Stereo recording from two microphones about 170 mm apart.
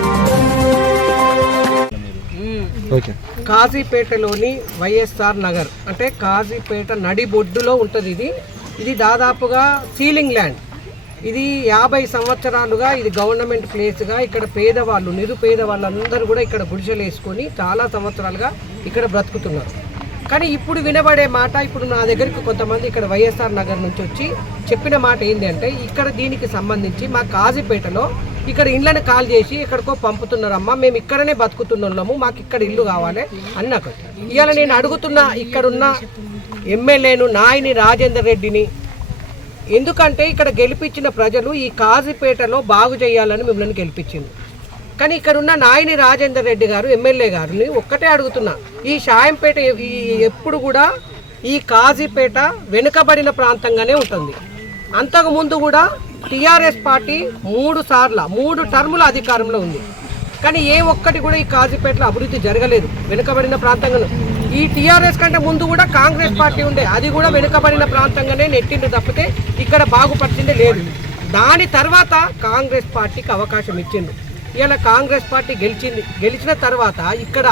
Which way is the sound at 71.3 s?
35° left (ahead or behind).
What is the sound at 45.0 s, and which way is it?
Speech, 30° left (ahead or behind).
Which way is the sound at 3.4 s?
30° left (ahead or behind).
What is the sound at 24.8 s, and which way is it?
Speech, 30° left (ahead or behind).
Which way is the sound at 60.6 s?
30° left (ahead or behind).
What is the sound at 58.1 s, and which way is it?
Speech, 25° left (ahead or behind).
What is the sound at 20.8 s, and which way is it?
Speech, 30° left (ahead or behind).